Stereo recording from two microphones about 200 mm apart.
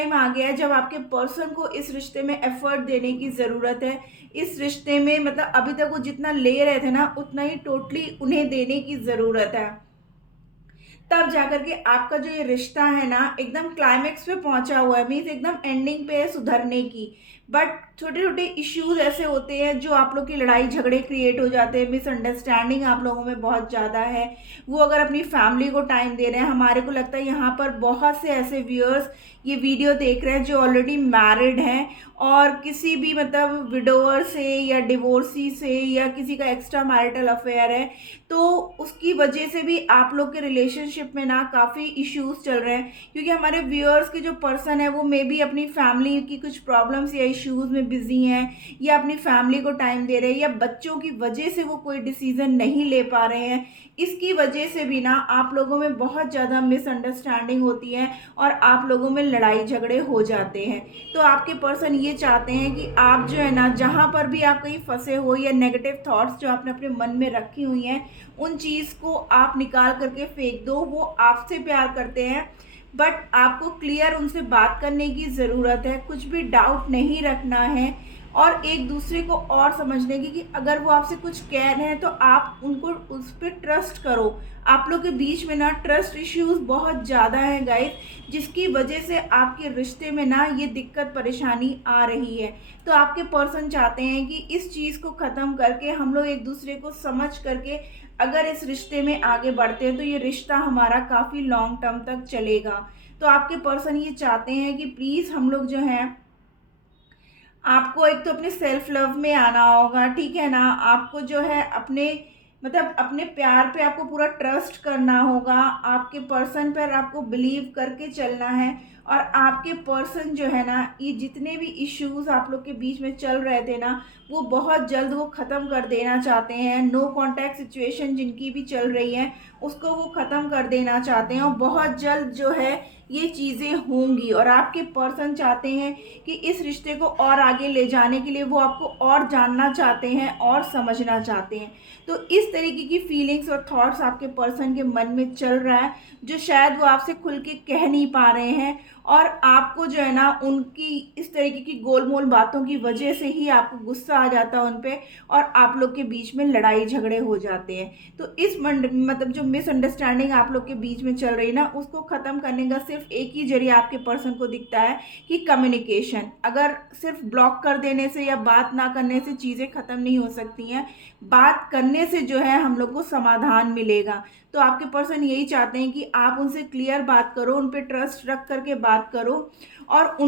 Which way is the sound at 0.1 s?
50° right (ahead or behind).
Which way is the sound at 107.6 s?
45° right (ahead or behind).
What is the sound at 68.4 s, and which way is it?
Speech, 45° right (ahead or behind).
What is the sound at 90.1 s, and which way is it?
A woman's voice, 50° right (ahead or behind).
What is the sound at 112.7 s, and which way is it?
A woman's voice, 45° right (ahead or behind).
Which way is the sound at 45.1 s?
45° right (ahead or behind).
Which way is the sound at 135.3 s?
45° right (ahead or behind).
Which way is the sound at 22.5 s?
45° right (ahead or behind).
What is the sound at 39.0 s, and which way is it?
A woman's voice, 45° right (ahead or behind).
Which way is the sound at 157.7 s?
45° right (ahead or behind).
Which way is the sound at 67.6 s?
40° right (ahead or behind).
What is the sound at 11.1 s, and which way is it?
A woman's voice, 50° right (ahead or behind).